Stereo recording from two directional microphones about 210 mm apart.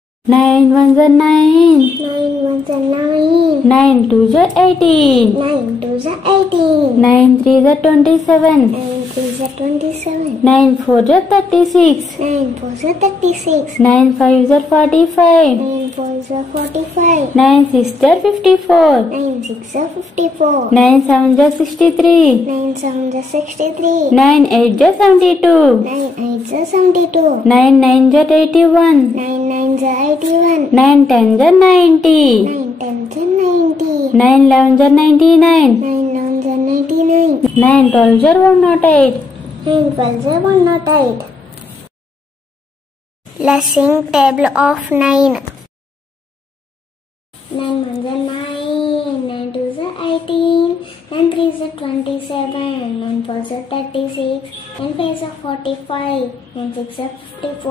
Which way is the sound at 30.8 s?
Centre (ahead or behind).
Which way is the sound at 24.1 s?
Centre (ahead or behind).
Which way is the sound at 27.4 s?
Centre (ahead or behind).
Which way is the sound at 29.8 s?
35° right (ahead or behind).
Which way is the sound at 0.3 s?
Centre (ahead or behind).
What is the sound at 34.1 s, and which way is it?
A woman's voice, centre (ahead or behind).